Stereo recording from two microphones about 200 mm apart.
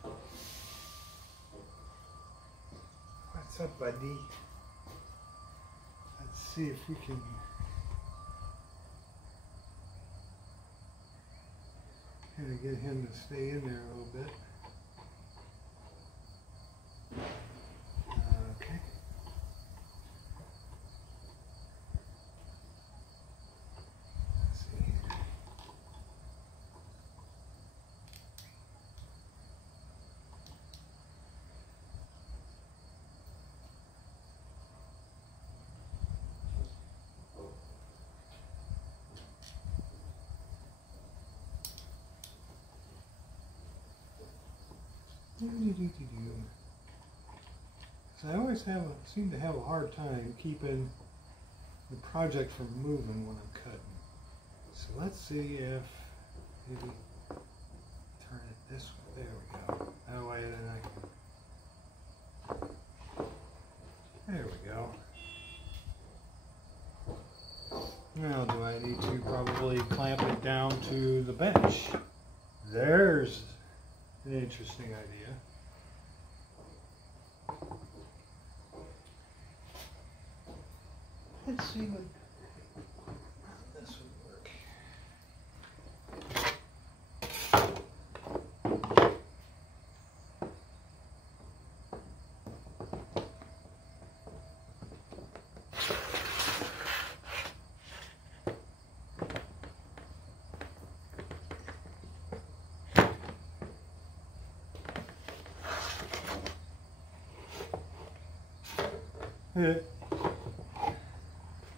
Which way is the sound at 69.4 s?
5° right (ahead or behind).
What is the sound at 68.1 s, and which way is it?
Speech, 15° right (ahead or behind).